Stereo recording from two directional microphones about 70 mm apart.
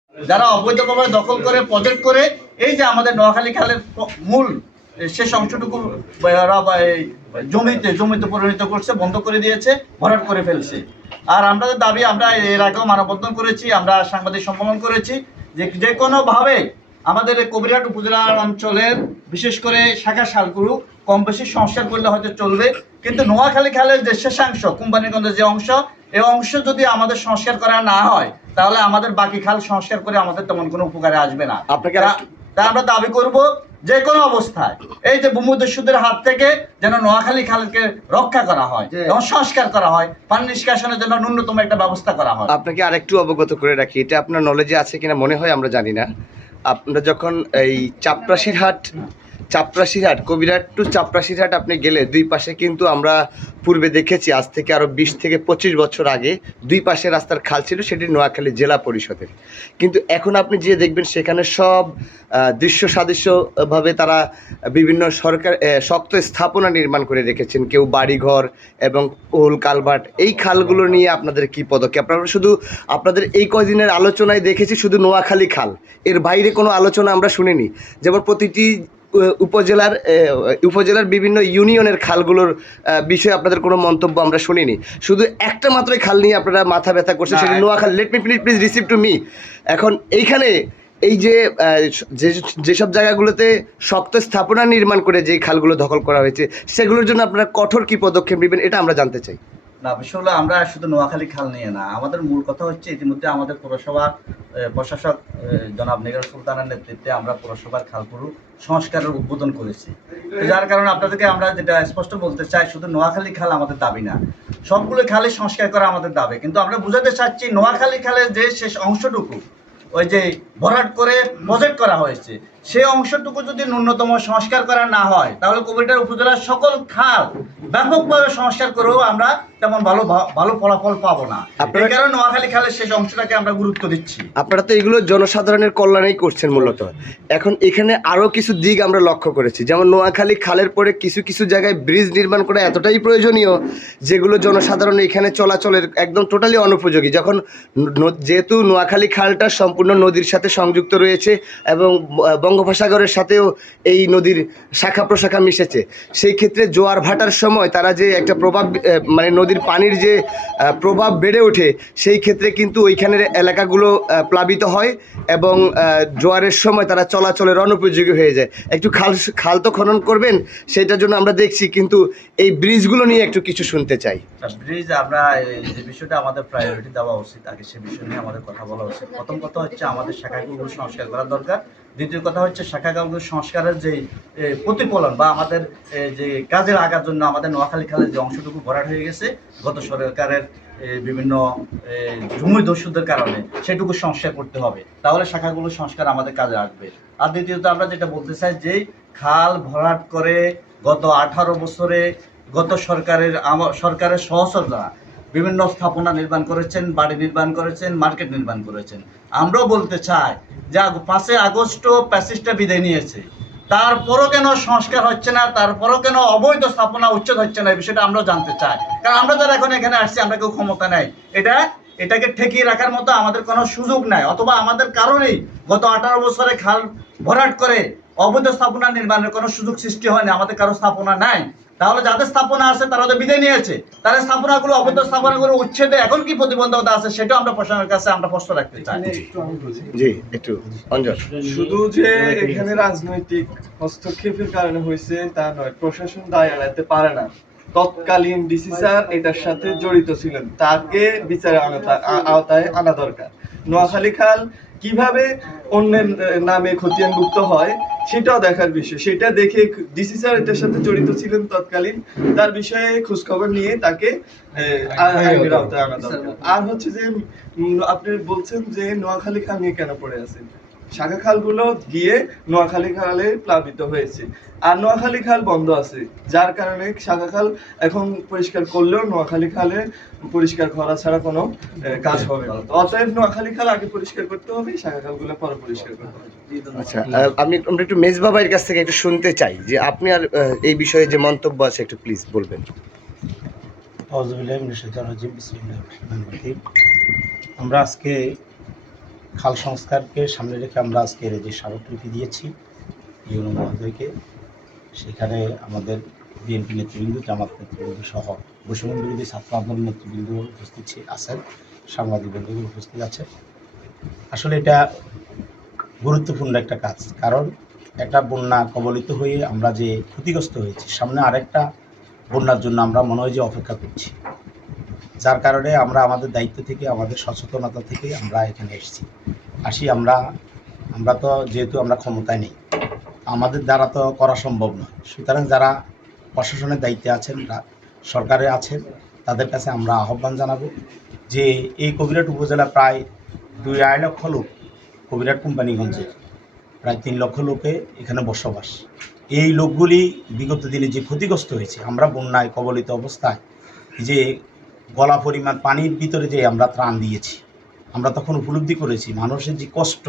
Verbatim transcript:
যারা অবৈধভাবে দখল করে প্রজেক্ট করে এই যে আমাদের নোয়াখালী খালের মূল শেষ অংশটুকু জমিতে জমিতে পরিণত করছে, বন্ধ করে দিয়েছে, ভরাট করে ফেলছে। আর আমাদের দাবি, আমরা এর আগেও মানববন্ধন করেছি, আমরা সাংবাদিক সম্মেলন করেছি যে যে কোনোভাবে আমাদের কবিরহাট উপজেলা অঞ্চলের বিশেষ করে শাখা শালগুলো কম বেশি সংস্কার করলে হয়তো চলবে, কিন্তু নোয়াখালী খালের যে শেষাংশ কোম্পানিগঞ্জের যে অংশ, এই অংশ যদি আমাদের সংস্কার করা না হয় তাহলে আমাদের বাকি খাল সংস্কার করে আমাদের তেমন কোনো উপকারে আসবে না। আপনাকে তা আমরা দাবি করব যে কোনো অবস্থায় এই যে ভূমিদস্যুদের হাত থেকে যেন নোয়াখালী খালকে রক্ষা করা হয় এবং সংস্কার করা হয়, পানি নিষ্কাশনের জন্য ন্যূনতম একটা ব্যবস্থা করা হয়। আপনাকে আরেকটু অবগত করে রাখি, এটা আপনার নলেজে আছে কিনা মনে হয় আমরা জানি না। আপনারা যখন এই চাপরাশিরহাট চাপরাশিরহাট কবিরহাট টু চাপরাশিরহাট আপনি গেলে দুই পাশে কিন্তু আমরা পূর্বে দেখেছি, আজ থেকে আরও বিশ থেকে পঁচিশ বছর আগে দুই পাশে রাস্তার খাল ছিল, সেটি নোয়াখালী জেলা পরিষদের। কিন্তু এখন আপনি যে দেখবেন সেখানে সব দৃশ্য সাদৃশ্যভাবে তারা বিভিন্ন সরকার শক্ত স্থাপনা নির্মাণ করে রেখেছেন, কেউ বাড়িঘর এবং পোল কালভার্ট। এই খালগুলো নিয়ে আপনাদের কি পদক্ষেপ? আপনারা শুধু আপনাদের এই কয়দিনের আলোচনায় দেখেছি শুধু নোয়াখালী খাল, এর বাইরে কোনো আলোচনা আমরা শুনিনি। যেমন প্রতিটি উপজেলার উপজেলার বিভিন্ন ইউনিয়নের খালগুলোর বিষয়ে আপনাদের কোনো মন্তব্য আমরা শুনিনি। শুধু একটা মাত্রই খাল নিয়ে আপনারা মাথা ব্যথা করছে, সেটা Noakhali. Let me please please receive to me. এখন এইখানে এই যে যেসব জায়গাগুলোতে শক্ত স্থাপনা নির্মাণ করে যে খালগুলো দখল করা হয়েছে সেগুলোর জন্য আপনারা কঠোর কি পদক্ষেপ নেবেন, এটা আমরা জানতে চাই। না, বিষয় হলো আমরা শুধু নোয়াখালী খাল নিয়ে না, আমাদের মূল কথা হচ্ছে ইতিমধ্যে আমাদের পৌরসভা প্রশাসক জনাব নিগার সুলতানের নেতৃত্বে আমরা পৌরসভার খালগুলো সংস্কারের উদ্বোধন করেছি। যার কারণে আপনাদেরকে আমরা যেটা স্পষ্ট বলতে চাই, শুধু নোয়াখালী খাল আমাদের দাবি না, সবগুলো খালই সংস্কার করা আমাদের দাবি। কিন্তু আমরা বুঝাতে চাচ্ছি নোয়াখালী খালের যে শেষ অংশটুকু ওই যে ভরাট করে প্রজেক্ট করা হয়েছে, সেই অংশটুকু যদি ন্যূনতম সংস্কার করা না হয় তাহলে কবিরহাট উপজেলার সকল খাল ব্যাপকভাবে সংস্কার করেও আমরা তেমন ভালো ভালো ফলাফল পাবো না। এই কারণে নোয়াখালী খালের শেষ অংশটাকে আমরা গুরুত্ব দিচ্ছি। আপনারা তো এগুলো জনসাধারণের কল্যাণেই করছেন মূলত। এখন এখানে আরও কিছু দিক আমরা লক্ষ্য করেছি, যেমন নোয়াখালী খালের পরে কিছু কিছু জায়গায় ব্রিজ নির্মাণ করা এতটাই প্রয়োজনীয় যেগুলো জনসাধারণ এখানে চলাচলের একদম টোটালি অনুপযোগী। যখন যেহেতু নোয়াখালী খালটা সম্পূর্ণ নদীর সাথে সংযুক্ত রয়েছে এবং বঙ্গোপসাগরের সাথেও এই নদীর শাখা প্রশাখা মিশেছে, সেই ক্ষেত্রে জোয়ার ভাটার সময় তারা যে একটা প্রভাব মানে নদীর পানির যে প্রভাব বেড়ে ওঠে, সেই ক্ষেত্রে কিন্তু ওইখানের এলাকাগুলো প্লাবিত হয় এবং জোয়ারের সময় তারা চলাচলের অনুপযোগী হয়ে যায়। একটু খাল খাল তো খনন করবেন, সেটার জন্য আমরা দেখছি, কিন্তু এই ব্রিজগুলো নিয়ে একটু কিছু শুনতে চাই। ব্রিজ আমরা যে বিষয়টা আমাদের প্রায়োরিটি দেওয়া উচিত, আগে সে বিষয় নিয়ে আমাদের কথা বলা উচিত। প্রথম কথা হচ্ছে আমাদের শাখাগুলো সংস্কার করা দরকার। দ্বিতীয় কথা হচ্ছে শাখাগুলো সংস্কারের যে প্রতিফলন বা আমাদের যে কাজে লাগার জন্য আমাদের নোয়াখালী খালের যে অংশটুকু ভরাট হয়ে গেছে গত সরকারের বিভিন্ন ঝুমুর দস্যুদের কারণে সেটুকু সংস্কার করতে হবে, তাহলে শাখাগুলো সংস্কার আমাদের কাজে আসবে। আর দ্বিতীয়ত আমরা যেটা বলতে চাই যে খাল ভরাট করে গত আঠারো বছরে গত সরকারের সরকারের সহচররা বিভিন্ন স্থাপনা নির্মাণ করেছেন, বাড়ি নির্মাণ করেছেন, মার্কেট নির্মাণ করেছেন। আমরাও বলতে চাই যে পাঁচই আগস্টও প্যাসিস্টটা বিদায় নিয়েছে, তারপরও কেন সংস্কার হচ্ছে না, তারপরও কেন অবৈধ স্থাপনা উচ্ছেদ হচ্ছে না, এই বিষয়টা আমরা জানতে চাই। কারণ আমরা যারা এখন এখানে আসছি আমরা কেউ ক্ষমতা নাই, এটা এটাকে ঠেকিয়ে রাখার মতো আমাদের কোনো সুযোগ নাই, অথবা আমাদের কারণেই গত আঠারো বছরে খাল ভরাট করে অবৈধ স্থাপনা নির্মাণের কোনো সুযোগ সৃষ্টি হয়নি, আমাদের কারো স্থাপনা নাই। তাহলে যাদের স্থাপনা আছে তারা তো বিদায় নিয়েছে, তারা স্থাপনাগুলো অবৈধ স্থাপনাগুলো উচ্ছেদে এখন কি প্রতিবন্ধকতা আছে সেটাও আমরা প্রশাসনের কাছে আমরা প্রশ্ন রাখতে চাই। জি একটু শুধু যে এখানে রাজনৈতিক হস্তক্ষেপের কারণে হয়েছে তা নয়, প্রশাসন দায় এড়াতে পারে না। তৎকালীন ডিসি স্যার এটার সাথে জড়িত ছিলেন, তাকে বিচারের আওতায় আনা দরকার। নোয়াখালী খাল কিভাবে অন্যের নামে খতিয়ানভুক্ত হয় সেটাও দেখার বিষয়, সেটা দেখে ডিসি স্যার এটার সাথে জড়িত ছিলেন তৎকালীন, তার বিষয়ে খোঁজখবর নিয়ে তাকে আইনের আওতায় আনা দরকার। আর হচ্ছে যে আপনি বলছেন যে নোয়াখালী খাল নিয়ে কেন পড়ে আছেন, শাখা খালগুলো গিয়ে নোয়াখালী খালে প্লাবিত হয়েছে, আর নোয়াখালী খাল বন্ধ আছে, যার কারণে শাখা খাল এখন পরিষ্কার করলেও নোয়াখালী খালে পরিষ্কার করা ছাড়া কোনো কাজ হবে না। অতএব নোয়াখালী খাল আগে পরিষ্কার করতে হবে, শাখা খালগুলো পরে পরিষ্কার করতে হবে। আচ্ছা, আমি আমরা একটু মেজবা ভাইয়ের কাছ থেকে একটু শুনতে চাই যে আপনি আর এই বিষয়ে যে মন্তব্য আছে একটু প্লিজ বলবেন। আমরা আজকে খাল সংস্কারকে সামনে রেখে আমরা আজকে যে স্মারকলিপি দিয়েছি ইউনো মহোদয়কে, সেখানে আমাদের বিএনপি নেতৃবৃন্দ, জামাত নেতৃবৃন্দ সহ বৈষম্য বিরোধী ছাত্র আন্দোলন নেতৃবৃন্দ উপস্থিত আছেন, সাংবাদিকবৃন্দ উপস্থিত আছে। আসলে এটা গুরুত্বপূর্ণ একটা কাজ, কারণ একটা বন্যা কবলিত হয়ে আমরা যে ক্ষতিগ্রস্ত হয়েছি, সামনে আরেকটা বন্যার জন্য আমরা মনে হয় যে অপেক্ষা করছি, যার কারণে আমরা আমাদের দায়িত্ব থেকে আমাদের সচেতনতা থেকে আমরা এখানে এসেছি আসি। আমরা আমরা তো যেহেতু আমরা ক্ষমতায় নেই, আমাদের দ্বারা তো করা সম্ভব নয়, সুতরাং যারা প্রশাসনের দায়িত্বে আছেন, সরকারে আছেন, তাদের কাছে আমরা আহ্বান জানাবো যে এই কবিরাট উপজেলা প্রায় দুই আড়াই লক্ষ লোক, কবিরাট কোম্পানিগঞ্জে প্রায় তিন লক্ষ লোকে এখানে বসবাস। এই লোকগুলি বিগত দিনে যে ক্ষতিগ্রস্ত হয়েছে, আমরা বন্যায় কবলিত অবস্থায় যে গলা পরিমাণ পানির ভিতরে যে আমরা ত্রাণ দিয়েছি, আমরা তখন উপলব্ধি করেছি মানুষের যে কষ্ট,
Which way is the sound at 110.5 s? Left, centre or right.
Centre.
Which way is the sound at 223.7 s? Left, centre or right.
Centre.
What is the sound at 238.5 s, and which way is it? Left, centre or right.
Speech, centre.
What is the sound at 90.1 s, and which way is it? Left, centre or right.
Speech, left.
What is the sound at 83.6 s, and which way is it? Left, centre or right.
Speech, left.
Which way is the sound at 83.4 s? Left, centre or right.
Centre.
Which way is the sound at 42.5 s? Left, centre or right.
Left.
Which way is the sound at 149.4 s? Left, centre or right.
Centre.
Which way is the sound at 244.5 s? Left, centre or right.
Centre.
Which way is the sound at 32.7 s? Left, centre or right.
Centre.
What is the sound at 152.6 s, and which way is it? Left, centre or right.
A man's voice, centre.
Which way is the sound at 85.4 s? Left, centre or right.
Left.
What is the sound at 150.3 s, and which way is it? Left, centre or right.
Speech, left.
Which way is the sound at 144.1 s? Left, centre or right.
Left.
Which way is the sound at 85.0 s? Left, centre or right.
Centre.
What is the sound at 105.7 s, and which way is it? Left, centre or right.
Speech, left.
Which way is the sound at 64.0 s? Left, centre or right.
Left.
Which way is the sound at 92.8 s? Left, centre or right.
Left.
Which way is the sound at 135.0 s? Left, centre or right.
Left.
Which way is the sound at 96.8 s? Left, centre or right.
Left.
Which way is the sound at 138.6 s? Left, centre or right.
Left.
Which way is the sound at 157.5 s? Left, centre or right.
Left.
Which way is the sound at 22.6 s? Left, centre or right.
Centre.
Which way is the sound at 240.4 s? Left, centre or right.
Left.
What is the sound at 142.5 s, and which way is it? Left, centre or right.
A man's voice, left.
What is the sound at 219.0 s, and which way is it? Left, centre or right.
A man's voice, centre.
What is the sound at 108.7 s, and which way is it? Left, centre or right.
A man's voice, centre.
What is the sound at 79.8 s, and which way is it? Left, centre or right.
Speech, centre.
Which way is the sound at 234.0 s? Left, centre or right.
Centre.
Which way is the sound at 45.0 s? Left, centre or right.
Left.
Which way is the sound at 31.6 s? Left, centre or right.
Left.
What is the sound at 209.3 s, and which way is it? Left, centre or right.
A man's voice, centre.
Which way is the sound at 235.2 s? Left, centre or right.
Left.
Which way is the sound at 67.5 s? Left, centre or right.
Left.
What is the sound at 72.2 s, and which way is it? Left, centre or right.
Speech, left.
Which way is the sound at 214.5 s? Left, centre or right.
Centre.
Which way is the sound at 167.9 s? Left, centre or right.
Left.